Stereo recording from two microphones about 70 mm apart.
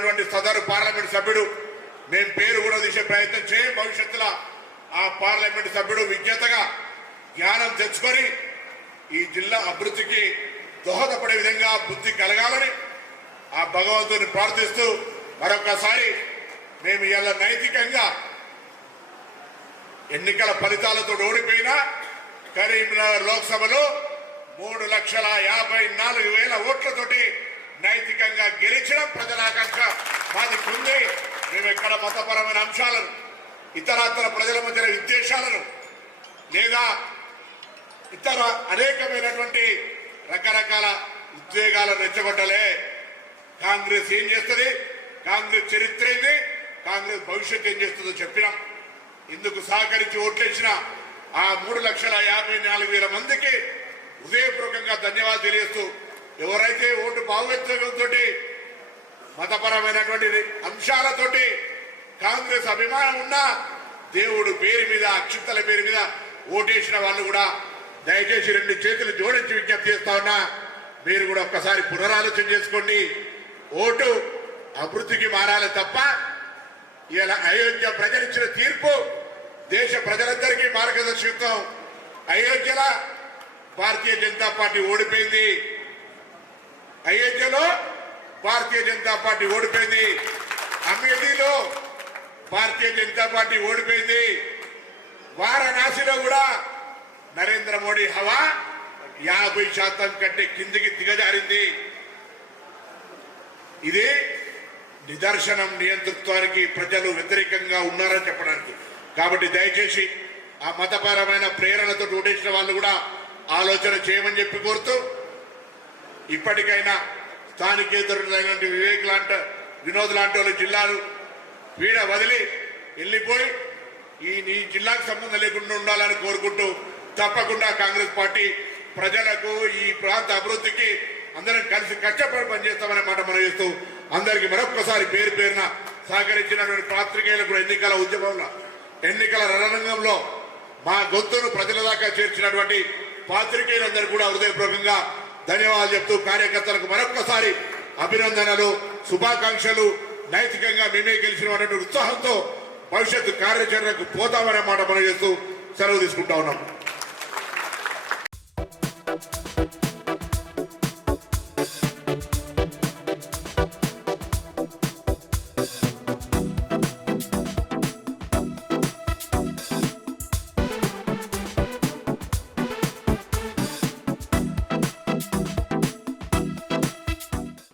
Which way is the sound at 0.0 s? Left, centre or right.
Right.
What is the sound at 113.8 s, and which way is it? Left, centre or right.
A man's voice, right.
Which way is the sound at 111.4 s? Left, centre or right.
Right.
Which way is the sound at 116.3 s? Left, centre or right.
Right.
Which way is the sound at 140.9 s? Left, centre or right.
Right.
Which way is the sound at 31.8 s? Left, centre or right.
Right.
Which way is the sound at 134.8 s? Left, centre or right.
Right.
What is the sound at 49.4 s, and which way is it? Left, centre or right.
A man's voice, right.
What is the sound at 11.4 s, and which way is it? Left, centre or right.
A man's voice, right.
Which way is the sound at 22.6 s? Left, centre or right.
Right.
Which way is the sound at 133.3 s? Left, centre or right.
Right.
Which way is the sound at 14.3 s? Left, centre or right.
Right.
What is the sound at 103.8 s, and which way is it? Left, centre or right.
A man's voice, right.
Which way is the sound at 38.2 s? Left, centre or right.
Right.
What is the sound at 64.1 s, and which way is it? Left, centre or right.
A man's voice, right.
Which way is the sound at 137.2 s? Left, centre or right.
Right.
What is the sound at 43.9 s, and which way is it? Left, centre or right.
A man's voice, right.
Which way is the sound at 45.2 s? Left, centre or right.
Right.